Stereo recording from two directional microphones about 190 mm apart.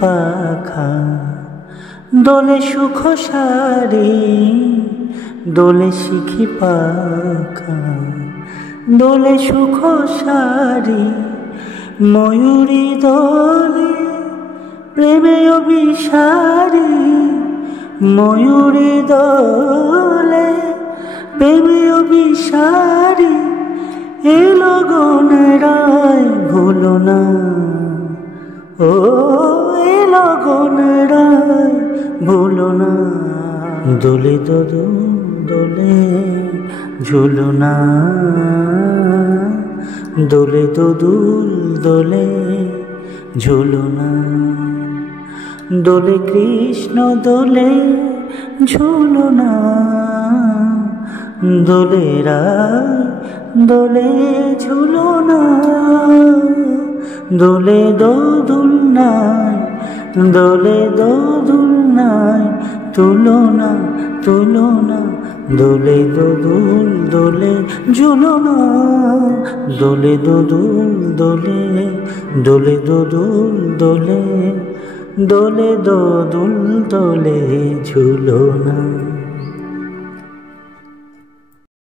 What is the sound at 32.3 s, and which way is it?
Music, 10° left (ahead or behind).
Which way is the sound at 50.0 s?
5° right (ahead or behind).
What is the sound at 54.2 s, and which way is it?
Music, centre (ahead or behind).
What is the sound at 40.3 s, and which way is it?
Music, 10° left (ahead or behind).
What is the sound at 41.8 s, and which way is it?
Music, 30° left (ahead or behind).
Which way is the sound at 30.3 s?
Centre (ahead or behind).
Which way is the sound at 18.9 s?
Centre (ahead or behind).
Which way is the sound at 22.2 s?
25° left (ahead or behind).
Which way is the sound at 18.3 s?
10° left (ahead or behind).